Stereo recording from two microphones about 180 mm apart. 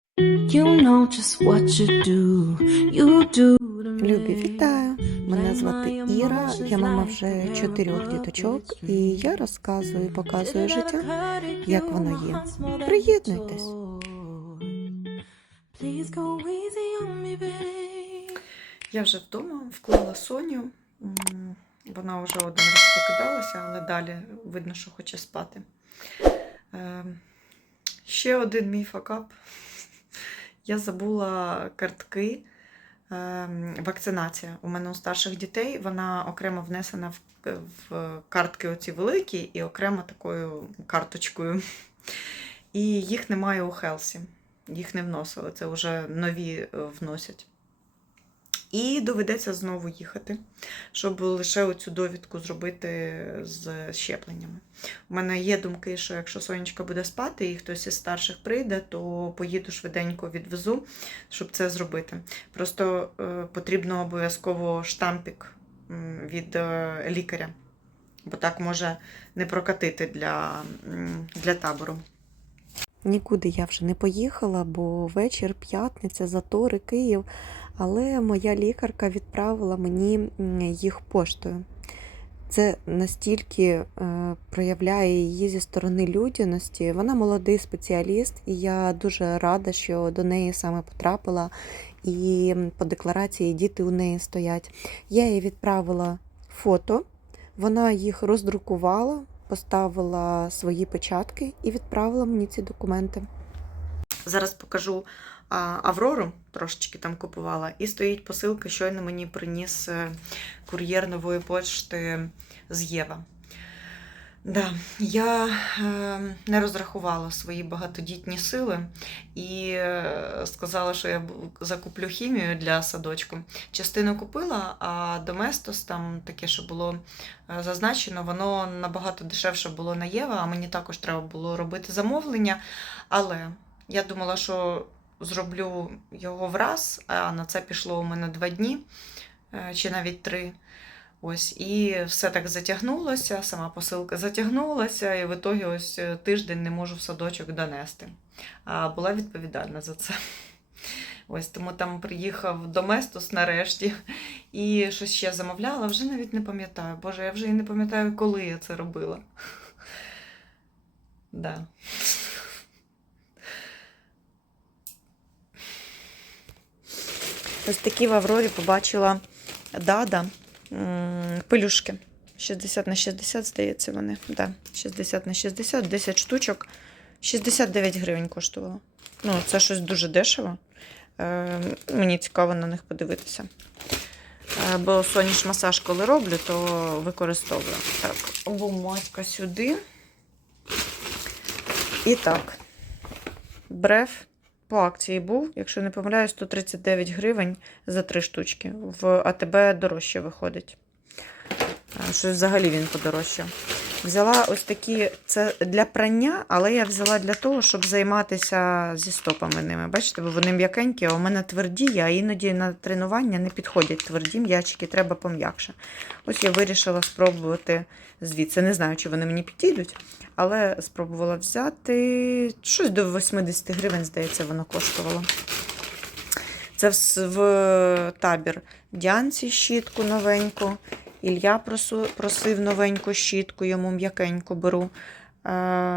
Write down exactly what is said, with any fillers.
You know just what you do, you do. Любі, вітаю! Мене звати Іра, я мама вже чотирьох діточок, і я розказую і показую життя, як воно є. Приєднуйтесь! Я вже вдома вклала Соню, вона вже один раз покидалася, але далі видно, що хоче спати. Ще один мій факап. Я забула картки вакцинація. У мене у старших дітей вона окремо внесена в, в картки оці великі і окремо такою карточкою. І їх немає у Хелсі. Їх не вносили, це вже нові вносять. І доведеться знову їхати, щоб лише оцю довідку зробити з щепленнями. У мене є думки, що якщо Сонечка буде спати і хтось із старших прийде, то поїду швиденько відвезу, щоб це зробити. Просто е, потрібно обов'язково штампік від е, лікаря, бо так може не прокатити для, для табору. Нікуди я вже не поїхала, бо вечір, п'ятниця, затори, Київ. Але моя лікарка відправила мені їх поштою. Це настільки е, проявляє її зі сторони людяності. Вона молодий спеціаліст, і я дуже рада, що до неї саме потрапила. І по декларації діти у неї стоять. Я їй відправила фото, вона їх роздрукувала, поставила свої печатки і відправила мені ці документи. Зараз покажу Аврору, трошечки там купувала, і стоїть посилка, щойно мені приніс кур'єр нової пошти з Єва. Да, я е, не розрахувала свої багатодітні сили і е, сказала, що я закуплю хімію для садочку. Частину купила, а Доместос, там таке, що було е, зазначено, воно набагато дешевше було на Єва, а мені також треба було робити замовлення. Але я думала, що зроблю його враз, а на це пішло у мене два дні, е, чи навіть три. Ось, і все так затягнулося, сама посилка затягнулася, і в ітогі ось тиждень не можу в садочок донести. А була відповідальна за це. Ось, тому там приїхав Доместос нарешті, і щось ще замовляла, вже навіть не пам'ятаю. Боже, я вже і не пам'ятаю, коли я це робила. Да. Ось такі в Аврорі побачила Дада. Пелюшки. шістдесят на шістдесят, здається, вони. Да, шістдесят на шістдесят, десять штучок. шістдесят дев'ять гривень коштувало. Ну, це щось дуже дешево. Е, мені цікаво на них подивитися. Е, бо соняш масаж, коли роблю, то використовую. Так, бумажка сюди. І так. Бреф. По акції був, якщо не помиляю, сто тридцять дев'ять гривень за три штучки. В АТБ дорожче виходить. Щось взагалі він подорожчав. Взяла ось такі, це для прання, але я взяла для того, щоб займатися зі стопами ними. Бачите, вони м'якенькі, а у мене тверді, а іноді на тренування не підходять тверді м'ячики, треба пом'якше. Ось я вирішила спробувати звідси. Не знаю, чи вони мені підійдуть, але спробувала взяти. Щось до вісімдесят гривень, здається, воно коштувало. Це в, в табір Діанці щітку новеньку. Ілля просив новеньку щітку, йому м'якеньку беру.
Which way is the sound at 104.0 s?
10° left (ahead or behind).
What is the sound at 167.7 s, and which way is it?
Speech, 10° left (ahead or behind).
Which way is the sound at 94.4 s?
25° right (ahead or behind).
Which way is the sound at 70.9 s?
10° left (ahead or behind).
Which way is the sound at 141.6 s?
10° left (ahead or behind).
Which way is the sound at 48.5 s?
5° left (ahead or behind).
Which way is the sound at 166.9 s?
20° left (ahead or behind).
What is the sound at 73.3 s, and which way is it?
Speech, 30° right (ahead or behind).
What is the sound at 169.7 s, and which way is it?
Speech, centre (ahead or behind).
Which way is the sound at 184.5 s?
5° left (ahead or behind).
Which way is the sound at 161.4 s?
5° left (ahead or behind).